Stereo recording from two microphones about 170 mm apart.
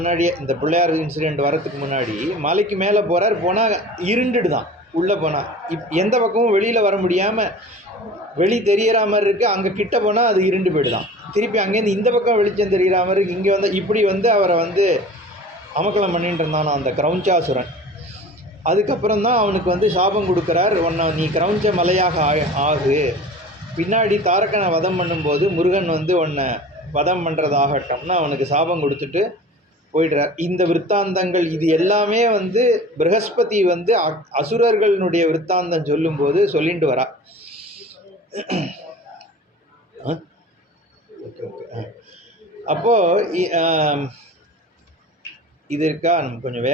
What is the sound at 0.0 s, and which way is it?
A man's voice, 40° right (ahead or behind).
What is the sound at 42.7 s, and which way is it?
A man's voice, 45° right (ahead or behind).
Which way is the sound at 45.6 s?
40° right (ahead or behind).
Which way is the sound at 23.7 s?
45° right (ahead or behind).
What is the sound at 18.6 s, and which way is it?
A man's voice, 40° right (ahead or behind).